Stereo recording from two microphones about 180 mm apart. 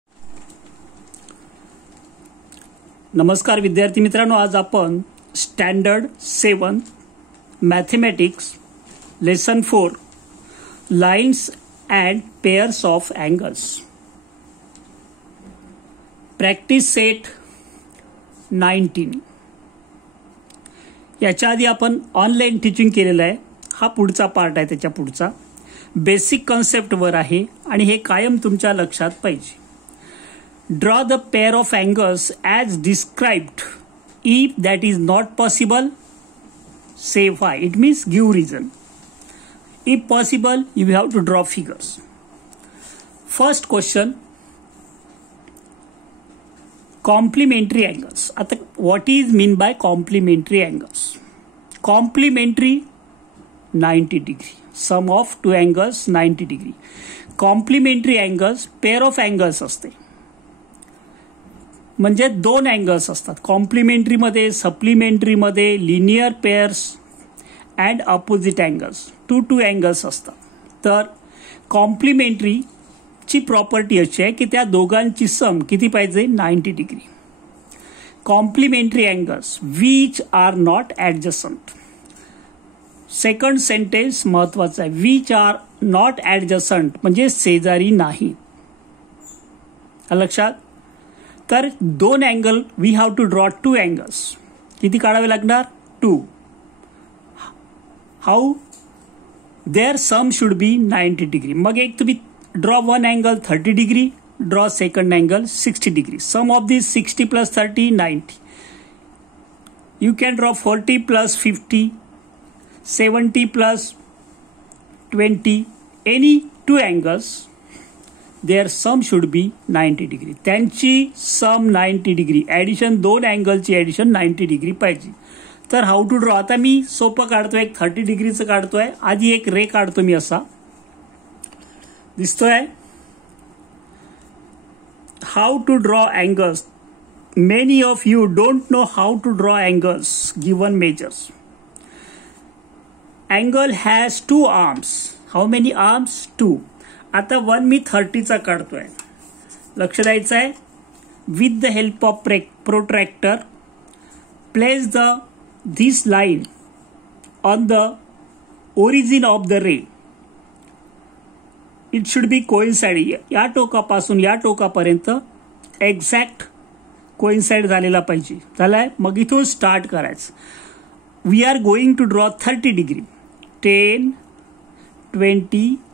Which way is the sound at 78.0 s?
65° right (ahead or behind).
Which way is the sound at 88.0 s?
60° right (ahead or behind).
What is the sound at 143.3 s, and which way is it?
Speech, 60° right (ahead or behind).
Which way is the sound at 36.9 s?
70° right (ahead or behind).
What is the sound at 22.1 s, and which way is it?
Speech, 55° right (ahead or behind).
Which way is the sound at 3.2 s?
60° right (ahead or behind).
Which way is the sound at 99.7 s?
65° right (ahead or behind).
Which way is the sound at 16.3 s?
55° right (ahead or behind).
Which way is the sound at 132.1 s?
55° right (ahead or behind).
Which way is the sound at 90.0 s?
65° right (ahead or behind).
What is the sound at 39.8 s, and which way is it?
Speech, 70° right (ahead or behind).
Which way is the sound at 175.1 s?
60° right (ahead or behind).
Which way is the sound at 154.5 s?
65° right (ahead or behind).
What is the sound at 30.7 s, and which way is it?
Speech, 65° right (ahead or behind).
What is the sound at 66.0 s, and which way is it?
Speech, 60° right (ahead or behind).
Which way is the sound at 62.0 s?
65° right (ahead or behind).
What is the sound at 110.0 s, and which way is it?
Speech, 60° right (ahead or behind).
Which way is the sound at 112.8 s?
65° right (ahead or behind).